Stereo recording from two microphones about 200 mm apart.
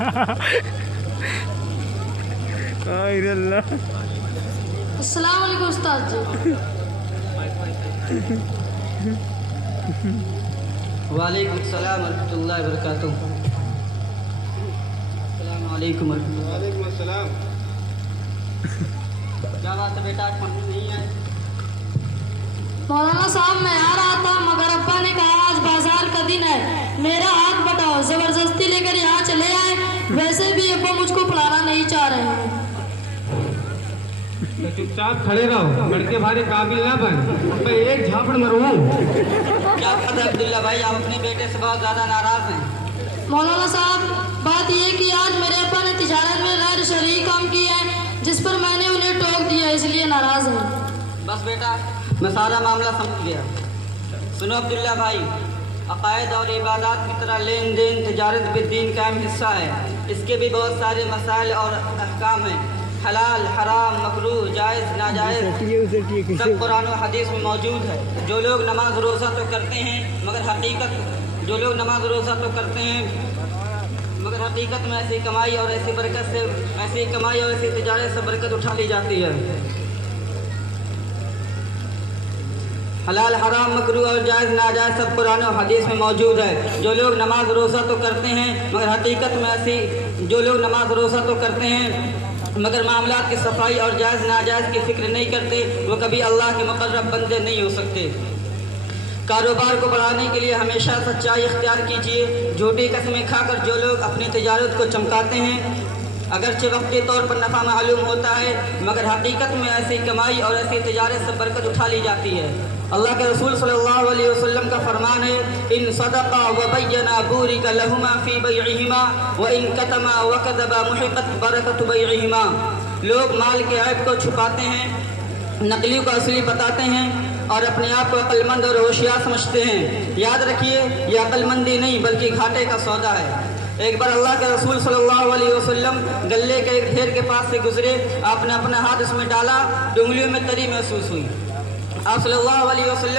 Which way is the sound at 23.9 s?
25° left (ahead or behind).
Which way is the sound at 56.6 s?
25° left (ahead or behind).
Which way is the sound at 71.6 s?
25° left (ahead or behind).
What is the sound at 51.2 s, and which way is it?
A man's voice, 25° left (ahead or behind).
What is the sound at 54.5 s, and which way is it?
A man's voice, 25° left (ahead or behind).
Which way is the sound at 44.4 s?
25° left (ahead or behind).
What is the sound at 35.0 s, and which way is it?
Speech, 30° left (ahead or behind).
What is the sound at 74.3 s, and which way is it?
A man's voice, 25° left (ahead or behind).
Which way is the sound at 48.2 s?
25° left (ahead or behind).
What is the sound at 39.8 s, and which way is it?
Speech, 25° left (ahead or behind).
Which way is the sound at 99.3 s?
25° left (ahead or behind).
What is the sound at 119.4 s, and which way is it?
A man's voice, 25° left (ahead or behind).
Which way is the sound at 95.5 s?
25° left (ahead or behind).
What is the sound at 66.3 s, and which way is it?
A man's voice, 20° left (ahead or behind).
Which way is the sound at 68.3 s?
25° left (ahead or behind).